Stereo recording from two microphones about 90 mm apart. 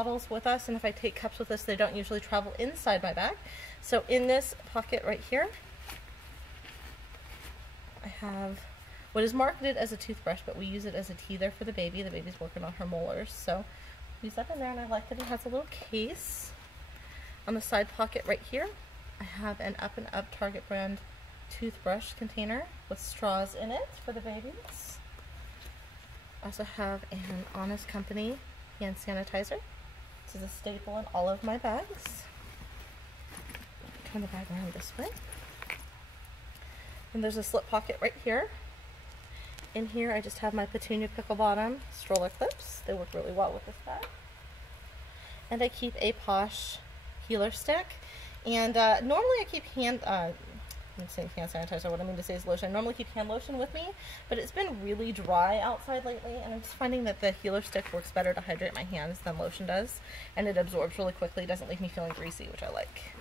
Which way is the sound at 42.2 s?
30° right (ahead or behind).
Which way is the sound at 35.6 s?
15° left (ahead or behind).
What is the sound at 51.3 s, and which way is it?
A woman's voice, 55° right (ahead or behind).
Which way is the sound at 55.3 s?
60° right (ahead or behind).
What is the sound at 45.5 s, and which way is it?
A woman's voice, 40° right (ahead or behind).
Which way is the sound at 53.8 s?
50° right (ahead or behind).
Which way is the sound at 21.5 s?
35° right (ahead or behind).